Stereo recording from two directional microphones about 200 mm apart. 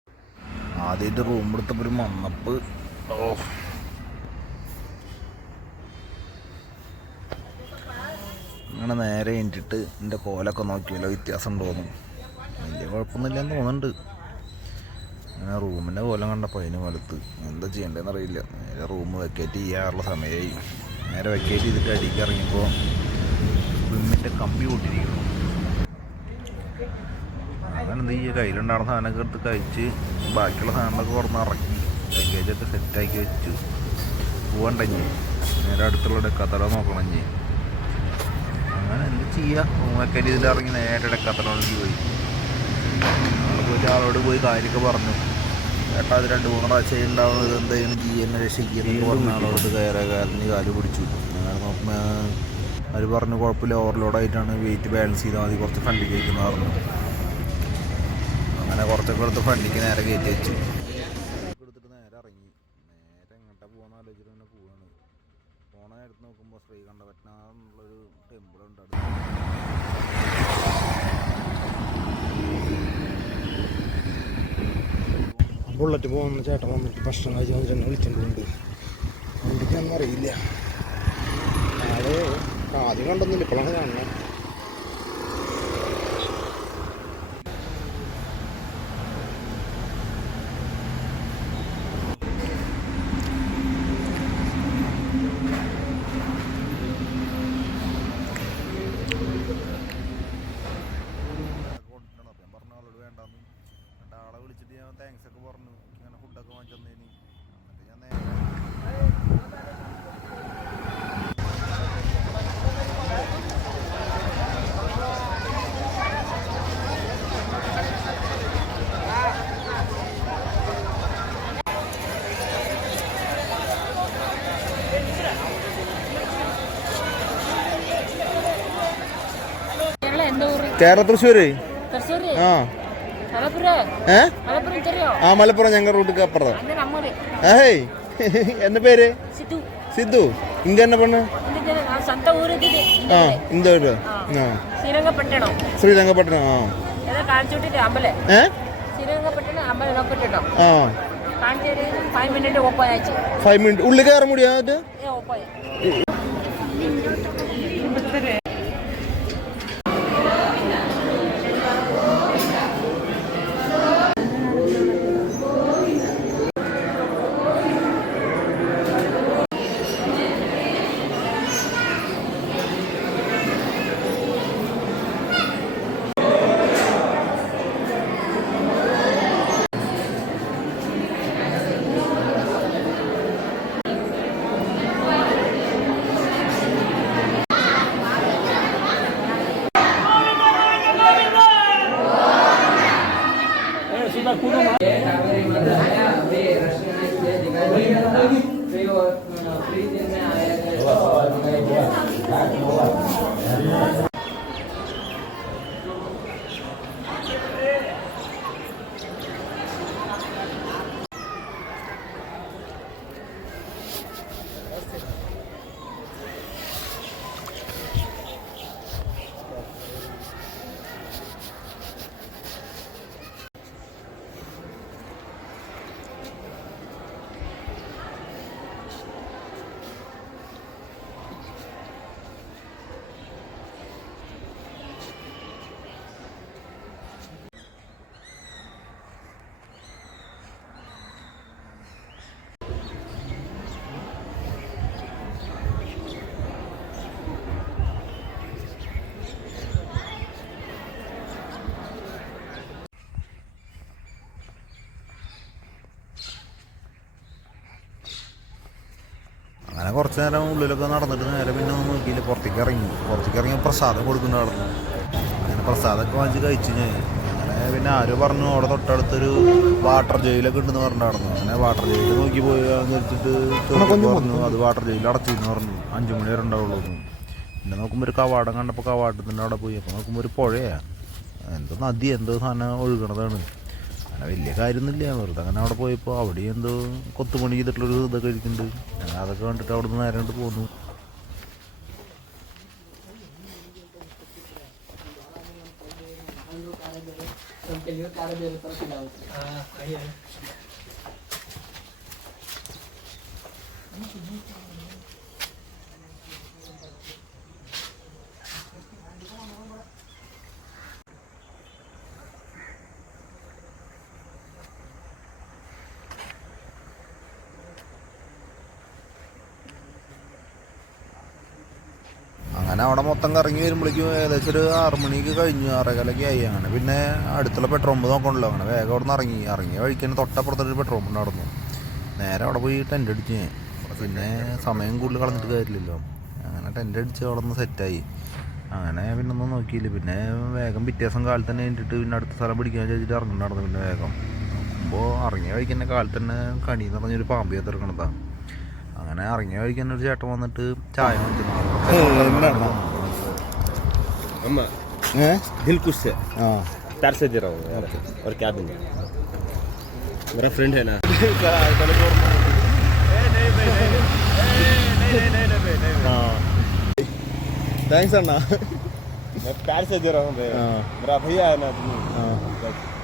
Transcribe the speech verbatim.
ആദ്യമായിട്ട് റൂം എടുത്തപ്പോൾ ഒരു മണ്ണപ്പ്. ഓ അങ്ങനെ നേരെ കഴിഞ്ഞിട്ട് എൻ്റെ കോലൊക്കെ നോക്കിയല്ലോ വ്യത്യാസം ഉണ്ടോന്നും. വലിയ കുഴപ്പമൊന്നുമില്ലെന്ന് തോന്നുന്നുണ്ട്. അങ്ങനെ റൂമിൻ്റെ കോലം കണ്ടപ്പോൾ അതിന് വലുത്ത് എന്താ ചെയ്യേണ്ടതെന്ന് അറിയില്ല. നേരെ റൂം വെക്കേറ്റ് ചെയ്യാറുള്ള സമയമായി. നേരെ വെക്കേറ്റ് ചെയ്തിട്ട് അടിക്ക് ഇറങ്ങിയപ്പോൾ സ്വിമ്മിൻ്റെ കമ്പി കൂട്ടിയിരിക്കുന്നു. അങ്ങനെ എന്ത് ചെയ്യുക, കയ്യിലുണ്ടായിരുന്ന സാധനമൊക്കെ എടുത്ത് കഴിച്ച് ബാക്കിയുള്ള സാധനങ്ങളൊക്കെ കുറഞ്ഞ് ഇറക്കി ലഗേജൊക്കെ സെറ്റാക്കി വെച്ചു. പോകണ്ടഞ്ഞ് നേരെ അടുത്തുള്ള ഡെക്കാത്തട നോക്കണം. ഇഞ്ഞ് അങ്ങനെ എന്ത് ചെയ്യുക, റൂമൊക്കെ ഇതിൽ ഇറങ്ങി നേരെ ഡെക്കാത്തടയിലേക്ക് പോയി. നമ്മൾ പോയിട്ട് ആളോട് പോയി കാര്യമൊക്കെ പറഞ്ഞു. ഏട്ടാ അത് രണ്ട് മൂന്ന് പ്രാവശ്യം ഉണ്ടാവുന്നത് എന്തായാലും ജി എന്നെ രക്ഷിക്കുന്നു പറഞ്ഞ ആളോട് കയറി കാലിന് കാല് പിടിച്ചു. അങ്ങനെ നോക്കുമ്പോൾ അവർ പറഞ്ഞു കുഴപ്പമില്ല, ഓവർലോഡായിട്ടാണ്, വെയിറ്റ് ബാലൻസ് ചെയ്താൽ മതി, കുറച്ച് ഫ്രണ്ടിലേക്ക് വയ്ക്കുന്ന പറഞ്ഞു. അങ്ങനെ കുറച്ചൊക്കെ എടുത്ത് ഫ്രണ്ടിലേക്ക് നേരെ കയറ്റി വെച്ചു. എടുത്തിട്ട് നേരെ ഇറങ്ങി. നേരെ എങ്ങോട്ടാ പോകുന്ന ആലോചിച്ചിട്ട് തന്നെ പോവാണ്. പോണ എടുത്ത് നോക്കുമ്പോൾ ശ്രീകണ്ഠപത്മനാഭെന്നുള്ളൊരു ടെമ്പിളുണ്ട്. ബുള്ളറ്റ് പോകുന്ന ചേട്ടൻ വന്നിട്ട് ഭക്ഷണം കഴിച്ച് വന്നിട്ട് എന്നെ വിളിച്ചിട്ടുണ്ട്. വണ്ടിക്കൊന്നും അറിയില്ല. അത് ആദ്യം കണ്ടൊന്നുമില്ല, ഇപ്പോഴാണ് കാണുന്നത്. ആളെ വിളിച്ചിട്ട് ഞാൻ താങ്ക്സ് ഒക്കെ പറഞ്ഞു, ഇങ്ങനെ ഫുഡൊക്കെ വാങ്ങിച്ചു തന്നേന്. എന്നിട്ട് ഞാൻ നേരെ കേരള തൃശ്ശൂര്. ആ ആ മലപ്പുറം ഞങ്ങൾ റൂട്ട് അപ്പുറം. ഏയ് എന്റെ പേര് സിദ്ധു. ഇങ്ക എന്നെ പെണ്ണ് ആ ഇന്ദൂര് ശ്രീരംഗപട്ടണം. ആ ഫൈവ് മിനിറ്റ് ഉള്ളിൽ കയറാൻ മുടിയാ. അങ്ങനെ കുറച്ച് നേരം ഉള്ളിലൊക്കെ നടന്നിട്ട് നേരെ പിന്നെ ഒന്ന് നോക്കിയില്ല, പുറത്തേക്ക് ഇറങ്ങി പുറത്തേക്ക് ഇറങ്ങി പ്രസാദം കൊടുക്കുന്ന നടന്നു. അങ്ങനെ പ്രസാദമൊക്കെ വാങ്ങിച്ച് കഴിച്ചു ഞാൻ. അങ്ങനെ പിന്നെ ആര് പറഞ്ഞു അവിടെ തൊട്ടടുത്തൊരു വാട്ടർ ജയിലൊക്കെ ഉണ്ടെന്ന് പറഞ്ഞു നടന്നു. അങ്ങനെ വാട്ടർ ജയിൽ നോക്കി പോയി വെച്ചിട്ട് പറഞ്ഞു അത് വാട്ടർ ജയിൽ അടച്ചിന്ന് പറഞ്ഞു, അഞ്ചു മണി വരെ ഉണ്ടാവുള്ളൂ. പിന്നെ നോക്കുമ്പോൾ ഒരു കവാടം കണ്ടപ്പോൾ കവാടത്തിൻ്റെ അവിടെ പോയി. അപ്പോൾ നോക്കുമ്പോൾ ഒരു പുഴയാണ്, എന്തോ നദി എന്തോ സാധനം ഒഴുകണതാണ്. അങ്ങനെ വലിയ കാര്യമൊന്നുമില്ല, വെറുതെ അങ്ങനെ അവിടെ പോയപ്പോൾ അവിടെ എന്തോ കൊത്തുപണി ചെയ്തിട്ടുള്ളൊരു ഇതൊക്കെ ഇരിക്കുന്നുണ്ട്. ഞങ്ങൾ അതൊക്കെ കണ്ടിട്ട് അവിടെ നിന്ന് നേരെ കൊണ്ട് പോന്നു. അങ്ങനെ അവിടെ മൊത്തം കറങ്ങി വരുമ്പോഴേക്കും ഏകദേശം ഒരു ആറ് മണിക്ക് കഴിഞ്ഞു, ആറേകാലൊക്കെ ആയി. അങ്ങനെ പിന്നെ അടുത്തുള്ള പെട്രോൾ പമ്പ് നോക്കണല്ലോ. അങ്ങനെ വേഗം അവിടെ നിന്ന് ഇറങ്ങി ഇറങ്ങിയ വഴിക്ക് തൊട്ടപ്പുറത്തൊരു പെട്രോൾ പമ്പ് നടന്നു. നേരെ അവിടെ പോയി ടെൻ്റ് അടിച്ച്. പിന്നെ സമയം കൂടുതൽ കളഞ്ഞിട്ട് കാര്യമില്ലല്ലോ. അങ്ങനെ ടെൻ്റ് അടിച്ച് അവിടെ നിന്ന് സെറ്റായി. അങ്ങനെ പിന്നെ ഒന്നും നോക്കിയില്ല. പിന്നെ വേഗം പിറ്റേ ദിവസം കാലത്ത് തന്നെ കഴിഞ്ഞിട്ട് പിന്നെ അടുത്ത സ്ഥലം പിടിക്കാൻ ചോദിച്ചിട്ട് ഇറങ്ങി നടന്നു. പിന്നെ വേഗം നോക്കുമ്പോൾ ഇറങ്ങിയ വഴിക്ക് തന്നെ കാലത്ത് തന്നെ കണി എന്ന് പറഞ്ഞൊരു പാമ്പ് ചേർത്തിറങ്ങണതാണ്. അങ്ങനെ ഇറങ്ങിയ വഴിക്ക് തന്നെ ഒരു ചേട്ടൻ വന്നിട്ട് ചായ വാങ്ങിച്ചു. थैंक्स अन्ना मैं प्यार से दे रहा हूँ, मेरा भैया है ना।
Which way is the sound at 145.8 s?
60° left (ahead or behind).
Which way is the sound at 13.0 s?
15° right (ahead or behind).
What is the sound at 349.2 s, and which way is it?
Speech, centre (ahead or behind).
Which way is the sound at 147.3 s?
10° left (ahead or behind).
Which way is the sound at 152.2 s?
15° left (ahead or behind).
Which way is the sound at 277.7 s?
15° right (ahead or behind).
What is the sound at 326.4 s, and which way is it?
Speech, 15° right (ahead or behind).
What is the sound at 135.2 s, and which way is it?
A man's voice, 65° left (ahead or behind).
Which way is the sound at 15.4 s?
15° right (ahead or behind).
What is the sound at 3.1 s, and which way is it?
Speech, 5° right (ahead or behind).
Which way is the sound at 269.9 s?
20° right (ahead or behind).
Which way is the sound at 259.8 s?
15° right (ahead or behind).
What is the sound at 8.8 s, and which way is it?
Speech, 10° right (ahead or behind).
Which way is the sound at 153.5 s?
65° left (ahead or behind).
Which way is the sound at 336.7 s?
15° right (ahead or behind).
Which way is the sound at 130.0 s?
60° left (ahead or behind).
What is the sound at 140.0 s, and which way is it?
Speech, 65° left (ahead or behind).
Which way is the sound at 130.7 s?
50° left (ahead or behind).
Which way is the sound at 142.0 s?
10° left (ahead or behind).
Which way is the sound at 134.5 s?
20° left (ahead or behind).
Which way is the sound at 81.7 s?
Centre (ahead or behind).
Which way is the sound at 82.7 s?
50° left (ahead or behind).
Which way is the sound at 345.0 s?
10° right (ahead or behind).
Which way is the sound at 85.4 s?
15° left (ahead or behind).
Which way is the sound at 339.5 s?
10° right (ahead or behind).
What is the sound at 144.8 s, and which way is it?
Speech, 10° left (ahead or behind).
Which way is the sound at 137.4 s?
65° left (ahead or behind).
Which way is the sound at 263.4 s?
20° right (ahead or behind).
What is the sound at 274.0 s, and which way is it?
Speech, 20° right (ahead or behind).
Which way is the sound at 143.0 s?
60° left (ahead or behind).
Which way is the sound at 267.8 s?
10° right (ahead or behind).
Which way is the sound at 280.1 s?
15° right (ahead or behind).